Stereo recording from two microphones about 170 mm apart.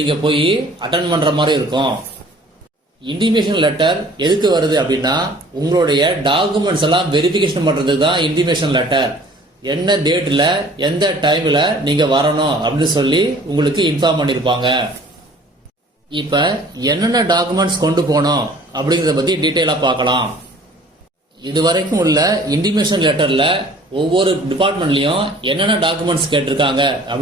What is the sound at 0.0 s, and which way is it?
Speech, 30° right (ahead or behind).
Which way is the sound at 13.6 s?
25° right (ahead or behind).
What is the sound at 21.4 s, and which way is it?
Speech, 25° right (ahead or behind).